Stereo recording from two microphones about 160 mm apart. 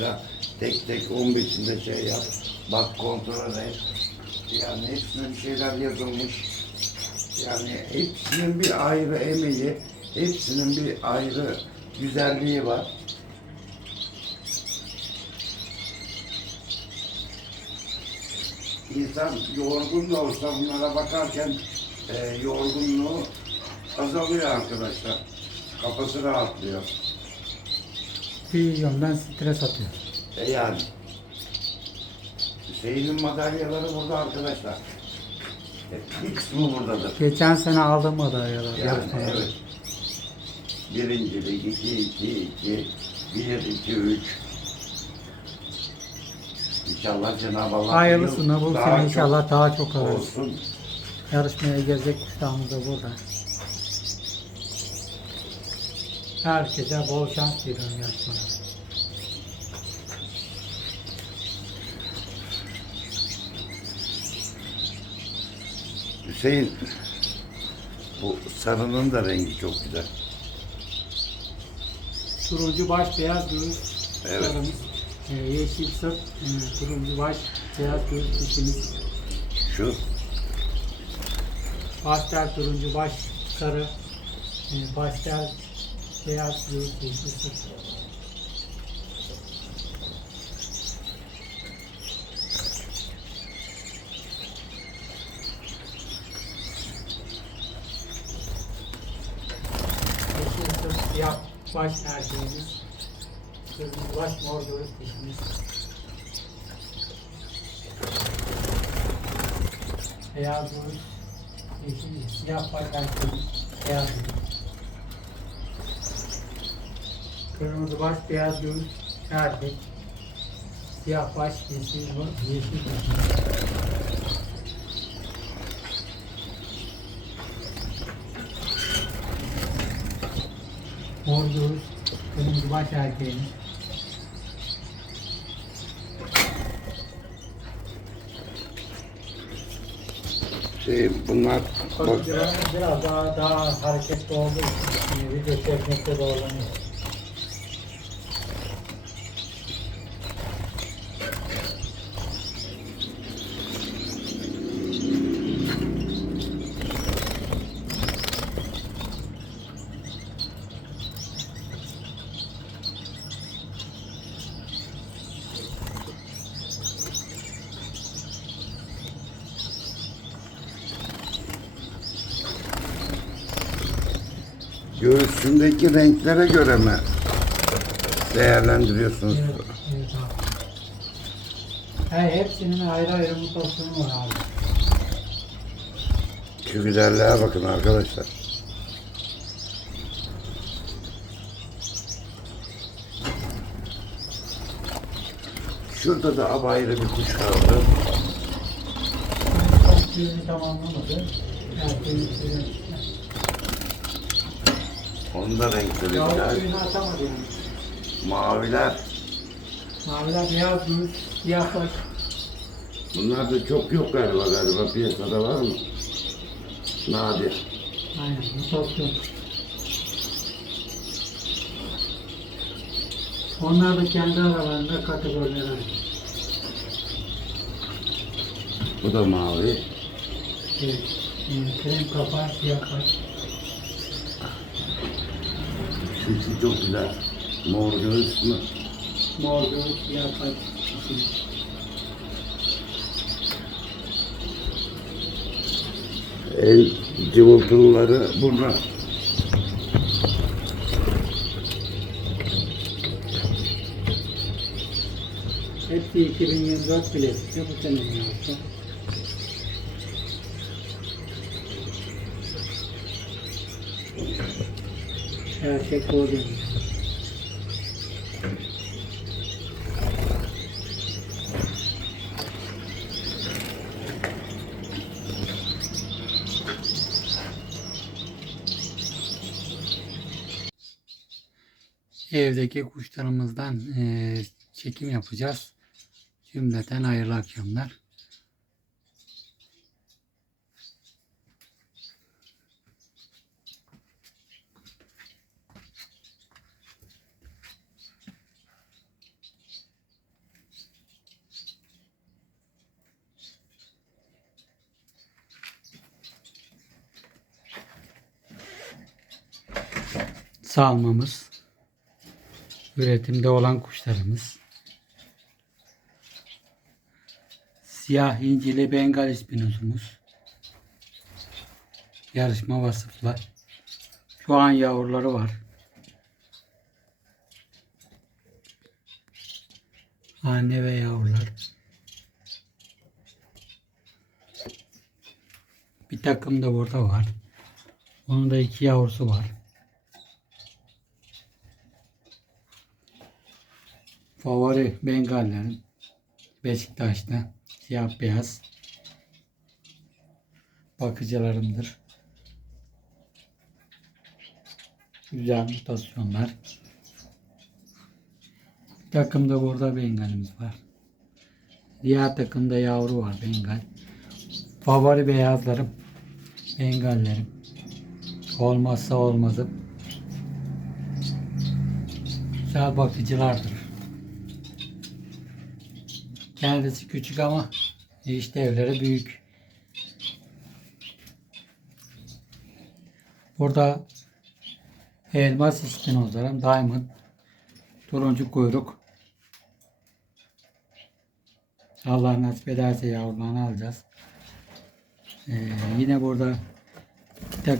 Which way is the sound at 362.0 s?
5° right (ahead or behind).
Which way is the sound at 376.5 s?
Centre (ahead or behind).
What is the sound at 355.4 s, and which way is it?
A man's voice, 5° right (ahead or behind).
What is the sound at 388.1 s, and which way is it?
Speech, 10° right (ahead or behind).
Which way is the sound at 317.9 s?
5° left (ahead or behind).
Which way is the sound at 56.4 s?
Centre (ahead or behind).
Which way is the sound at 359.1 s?
10° right (ahead or behind).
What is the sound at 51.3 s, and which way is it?
Speech, 20° left (ahead or behind).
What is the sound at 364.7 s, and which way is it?
Speech, 5° left (ahead or behind).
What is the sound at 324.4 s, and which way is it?
Speech, 10° left (ahead or behind).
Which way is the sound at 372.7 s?
5° right (ahead or behind).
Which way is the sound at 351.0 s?
5° right (ahead or behind).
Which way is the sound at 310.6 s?
Centre (ahead or behind).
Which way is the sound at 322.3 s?
Centre (ahead or behind).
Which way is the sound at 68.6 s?
20° left (ahead or behind).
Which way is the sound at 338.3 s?
5° left (ahead or behind).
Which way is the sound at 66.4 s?
15° left (ahead or behind).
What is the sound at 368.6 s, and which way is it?
A man's voice, centre (ahead or behind).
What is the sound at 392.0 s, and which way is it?
Speech, 5° right (ahead or behind).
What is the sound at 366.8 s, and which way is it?
A man's voice, centre (ahead or behind).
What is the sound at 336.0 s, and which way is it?
Speech, centre (ahead or behind).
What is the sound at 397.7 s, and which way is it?
Speech, 5° left (ahead or behind).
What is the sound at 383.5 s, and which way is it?
Speech, centre (ahead or behind).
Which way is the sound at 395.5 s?
Centre (ahead or behind).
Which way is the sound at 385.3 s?
5° right (ahead or behind).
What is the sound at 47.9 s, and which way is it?
A man's voice, 10° left (ahead or behind).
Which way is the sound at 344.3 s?
5° right (ahead or behind).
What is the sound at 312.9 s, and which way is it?
Speech, centre (ahead or behind).